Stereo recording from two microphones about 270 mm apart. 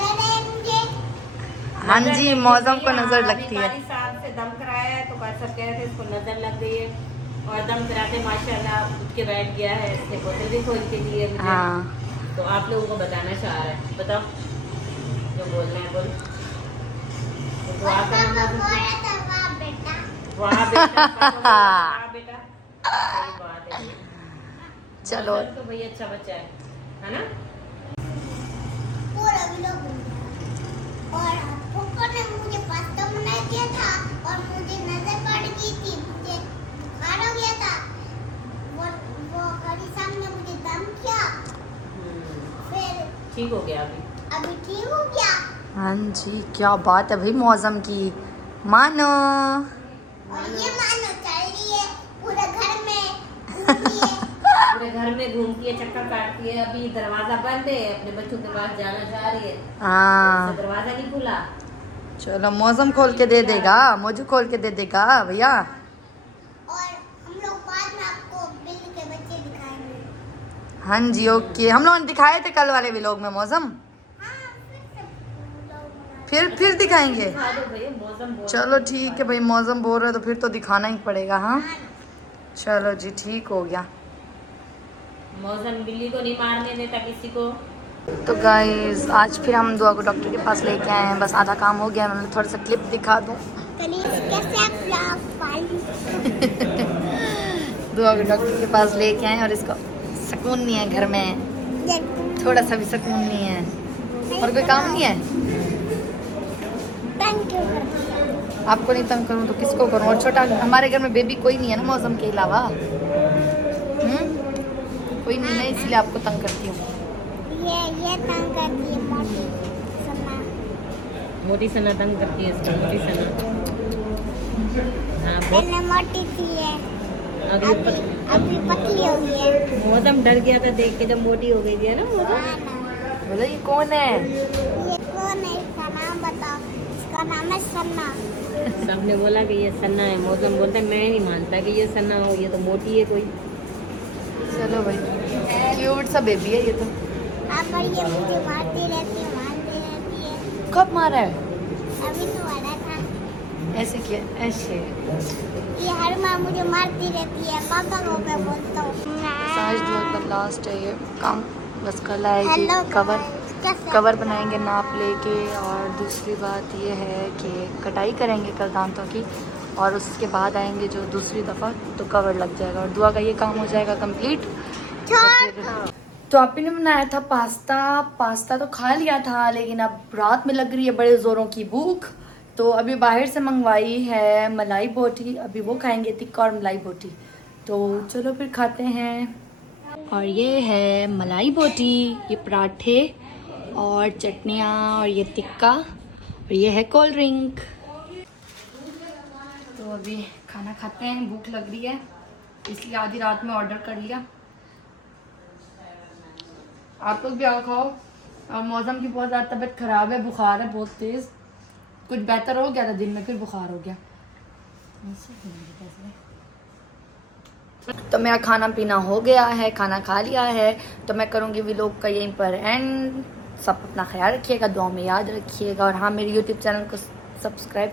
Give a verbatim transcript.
हाँ जी, मौसम को नजर लगती है। साल से दम कराया है तो सब कह रहे थे इसको नजर लग गई है, और दम कराते माशाल्लाह उठ के बैठ गया है, इसने बोतल भी खोल के दी है। हाँ। तो आप लोगों को बताना चाह रहा है, बताओ जो बोलना है बोल। तो वाह बेटा, सही बात है। चलो तो भैया अच्छा बच्चा है, है ना। और पापा ने मुझे पास्ता बना दिया था और मुझे नजर पड़ गई थी, मुझे बुखार हो गया था। वो वो हरी साहब ने मुझे दम किया, फिर ठीक हो गया। अभी अभी ठीक हो गया। हाँ जी, क्या बात है भाई मौसम की। मानो और ये मानो चल रही है पूरे घर में पूरे घर में घूमती है, चक्कर काटती है। अभी दरवाजा बंद है, अपने बच्चों के पास जाना चाह रही है। हाँ, दरवाजा नहीं खुला। चलो मौसम खोल के दे देगा, मौजू खोल के दे देगा भैया। और हम लोग बाद में आपको बिल्ली के बच्चे दिखाएंगे। हाँ जी, ओके। हम लोग दिखाए थे कल वाले व्लॉग में मौसम। फिर फिर दिखाएंगे। चलो ठीक है भाई, मौसम बोल रहा है तो फिर तो दिखाना ही पड़ेगा। हाँ चलो जी, ठीक हो गया। मौसम बिल्ली को नहीं मारने देता किसी को। तो गाइस आज फिर हम दुआ को डॉक्टर के पास लेके आए हैं, बस आधा काम हो गया। मैं थोड़ा सा क्लिप दिखा दूँ। दुआ को डॉक्टर के पास लेके आए और इसको सुकून नहीं है घर में, थोड़ा सा भी सुकून नहीं है। और कोई काम नहीं है। आपको नहीं तंग करूँ तो किसको करूँ। और छोटा हमारे घर में बेबी कोई नहीं है ना मौसम के अलावा। हम्म कोई नहीं है, इसलिए आपको तंग करती हूँ। ये ये तंग करती है मोटी सना, मोटी सना तंग करती है इसको। मोटी सना हाँ बहुत मोटी सी है, अभी पत, अभी पतली हो गई है। मौसम डर गया था देख के जब मोटी हो गई थी, है ना मौसम। बोला ये कौन है, ये कौन है, इसका नाम बताओ। इसका नाम है सन्ना। सबने बोला कि ये सन्ना है। मौसम बोलता है मैं नहीं मानता कि ये सन्ना हो, ये तो मोटी है कोई। चलो भाई, क्यूट सा बेबी है ये तो। हाँ पर ये मुझे मारती रहती है, मारती रहती है। कब मारा है? अभी तो मारा था। ऐसे किया ऐसे? ये हर माँ मुझे मारती रहती है, पापा को मैं बोलता हूँ। आज दुआ का लास्ट है ये काम, बस कल आएगी कवर कवर बनाएंगे नाप लेके। और दूसरी बात ये है कि कटाई करेंगे कल दांतों की, और उसके बाद आएंगे जो दूसरी दफ़ा तो कवर लग जाएगा और दुआ का ये काम हो जाएगा कंप्लीट। तो, तो आप ही ने बनाया था पास्ता। पास्ता तो खा लिया था, लेकिन अब रात में लग रही है बड़े ज़ोरों की भूख, तो अभी बाहर से मंगवाई है मलाई बोटी। अभी वो खाएंगे, टिक्का और मलाई बोटी। तो चलो फिर खाते हैं। और ये है मलाई बोटी, ये पराठे और चटनियाँ, और ये टिक्का, और ये है कोल्ड ड्रिंक। तो अभी खाना खाते हैं, भूख लग रही है इसलिए आधी रात में ऑर्डर कर लिया। आप लोग भी आओ खाओ। और मौसम की बहुत ज़्यादा तबीयत ख़राब है, बुखार है बहुत तेज़। कुछ बेहतर हो गया था दिन में, फिर बुखार हो गया। तो मेरा खाना पीना हो गया है, खाना खा लिया है, तो मैं करूँगी व्लॉग का यहीं पर एंड। सब अपना ख्याल रखिएगा, दुआ में याद रखिएगा। और हाँ, मेरे यूट्यूब चैनल को सब्सक्राइब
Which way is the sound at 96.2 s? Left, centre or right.
Centre.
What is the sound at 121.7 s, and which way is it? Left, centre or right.
A woman's voice, right.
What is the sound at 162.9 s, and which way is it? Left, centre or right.
A woman's voice, centre.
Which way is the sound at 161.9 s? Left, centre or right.
Centre.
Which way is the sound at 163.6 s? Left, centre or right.
Centre.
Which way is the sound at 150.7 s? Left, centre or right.
Centre.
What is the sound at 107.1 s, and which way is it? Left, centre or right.
Children playing, centre.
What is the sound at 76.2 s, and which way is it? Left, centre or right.
A man's voice, centre.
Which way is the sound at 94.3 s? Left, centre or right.
Centre.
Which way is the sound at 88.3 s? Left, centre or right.
Centre.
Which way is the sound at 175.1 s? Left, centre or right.
Centre.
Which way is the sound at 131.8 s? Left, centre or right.
Right.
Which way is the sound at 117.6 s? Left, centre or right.
Centre.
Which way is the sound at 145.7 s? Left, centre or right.
Centre.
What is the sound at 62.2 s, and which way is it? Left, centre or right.
A man's voice, left.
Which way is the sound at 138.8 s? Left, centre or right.
Right.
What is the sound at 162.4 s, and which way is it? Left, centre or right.
Speech, centre.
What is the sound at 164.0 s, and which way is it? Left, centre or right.
A woman's voice, centre.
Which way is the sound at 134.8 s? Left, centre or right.
Centre.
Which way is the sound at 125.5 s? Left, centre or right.
Centre.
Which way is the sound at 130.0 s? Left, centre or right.
Right.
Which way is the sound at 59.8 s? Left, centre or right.
Centre.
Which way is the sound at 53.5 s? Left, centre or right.
Centre.